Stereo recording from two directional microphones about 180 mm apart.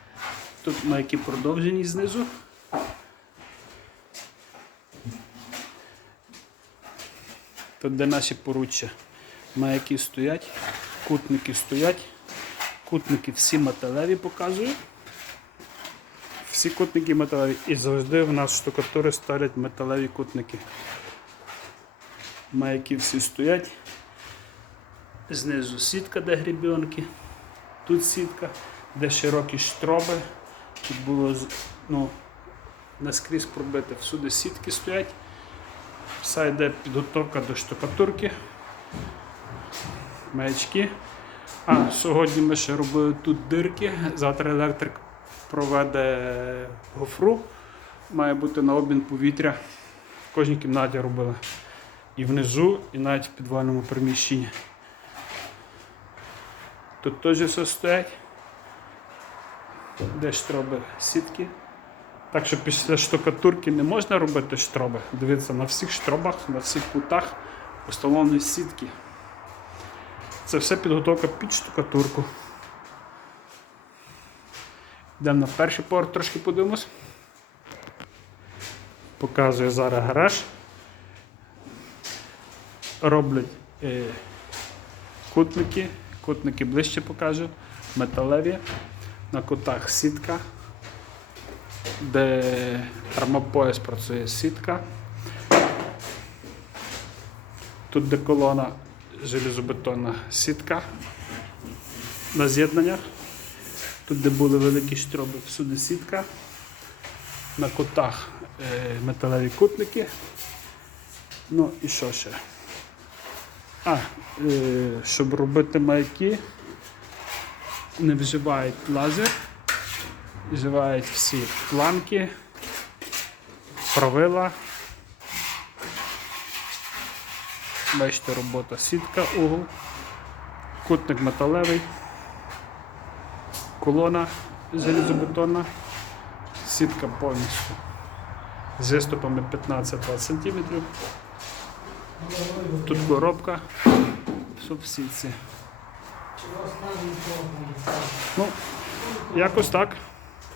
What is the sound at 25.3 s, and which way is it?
Speech, 5° left (ahead or behind).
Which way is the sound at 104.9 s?
10° left (ahead or behind).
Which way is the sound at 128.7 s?
10° left (ahead or behind).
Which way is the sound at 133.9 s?
Centre (ahead or behind).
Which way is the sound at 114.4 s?
10° left (ahead or behind).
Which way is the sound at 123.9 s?
5° left (ahead or behind).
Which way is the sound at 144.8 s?
5° left (ahead or behind).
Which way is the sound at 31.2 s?
15° left (ahead or behind).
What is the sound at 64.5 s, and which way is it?
Speech, 10° left (ahead or behind).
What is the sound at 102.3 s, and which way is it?
Speech, 5° left (ahead or behind).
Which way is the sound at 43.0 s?
Centre (ahead or behind).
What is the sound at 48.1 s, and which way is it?
A man's voice, 10° right (ahead or behind).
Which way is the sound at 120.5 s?
Centre (ahead or behind).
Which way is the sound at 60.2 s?
5° left (ahead or behind).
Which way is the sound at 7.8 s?
Centre (ahead or behind).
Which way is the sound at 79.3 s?
10° left (ahead or behind).